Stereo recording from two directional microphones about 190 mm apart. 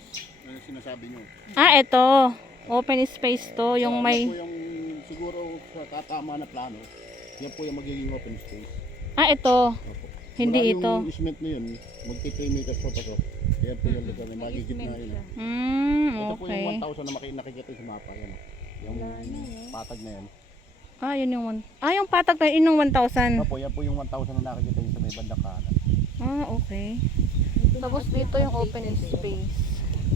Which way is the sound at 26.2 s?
Centre (ahead or behind).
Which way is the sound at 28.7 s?
20° right (ahead or behind).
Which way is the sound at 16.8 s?
30° left (ahead or behind).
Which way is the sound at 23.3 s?
5° left (ahead or behind).